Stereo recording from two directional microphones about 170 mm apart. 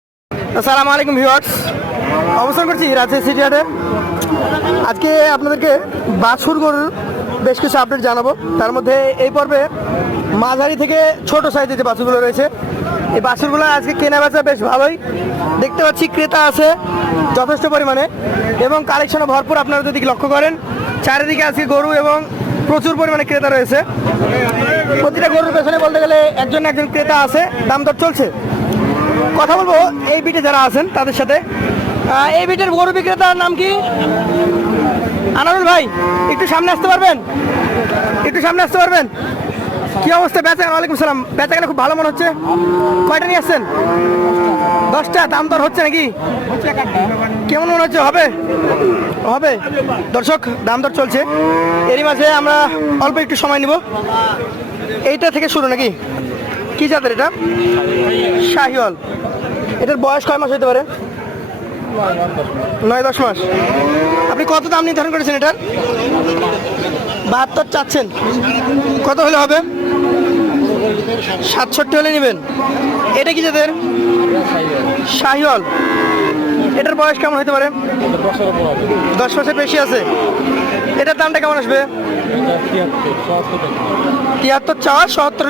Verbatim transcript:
আসসালামু আলাইকুম ভিউয়ার্স, অবস্থান করছি রাজশাহী সিটি হাটে। আজকে আপনাদেরকে বাছুর গরুর বেশ কিছু আপডেট জানাবো। তার মধ্যে এই পর্বে মাঝারি থেকে ছোট সাইজের যে বাছুরগুলো রয়েছে, এই বাছুরগুলো আজকে কেনা বেচা বেশ ভালোই দেখতে পাচ্ছি। ক্রেতা আছে যথেষ্ট পরিমাণে এবং কালেকশনও ভরপুর। আপনারা যদি লক্ষ্য করেন চারিদিকে আজকে গরু এবং প্রচুর পরিমাণে ক্রেতা রয়েছে। প্রতিটা গরুর পেছনে বলতে গেলে একজন একজন ক্রেতা আছে, দাম দর চলছে। কথা বলবো এই বিটে যারা আছেন তাদের সাথে। এই বিটের গরু বিক্রেতার নাম কি? আনারুল ভাই, একটু সামনে আসতে পারবেন? একটু সামনে আসতে পারবেন? কি অবস্থা বেচা? ওয়ালাইকুম সালাম। বেচা কেন খুব ভালো মনে হচ্ছে। কয়টা নিয়ে আসছেন? দশটা। দাম দর হচ্ছে নাকি? কেমন মনে হচ্ছে? হবে হবে দর্শক, দাম দর চলছে। এরই মাঝে আমরা অল্প একটু সময় নিব। এইটা থেকে শুরু নাকি? কি জাতের এটা? শাহিওয়াল। এটার বয়স কয় মাস হতে পারে? নয় দশ মাস। আপনি কত দাম নির্ধারণ করেছেন এটার? বাহাত্তর চাচ্ছেন। কত হলে হবে? সাতষট্টি হলে নেবেন। এটা কি জাতের? শাহিওয়াল। এটার বয়স কেমন হতে পারে? দশ মাসের বেশি আছে। এটার দামটা কেমন আসবে? তিয়াত্তর চাওয়া, সত্তর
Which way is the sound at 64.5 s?
10° left (ahead or behind).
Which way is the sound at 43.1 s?
15° left (ahead or behind).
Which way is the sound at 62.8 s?
10° left (ahead or behind).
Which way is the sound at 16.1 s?
30° left (ahead or behind).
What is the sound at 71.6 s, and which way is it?
A man's voice, 10° left (ahead or behind).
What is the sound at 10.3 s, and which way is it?
A man's voice, 25° left (ahead or behind).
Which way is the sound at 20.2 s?
Centre (ahead or behind).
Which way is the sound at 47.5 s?
25° left (ahead or behind).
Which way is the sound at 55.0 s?
10° left (ahead or behind).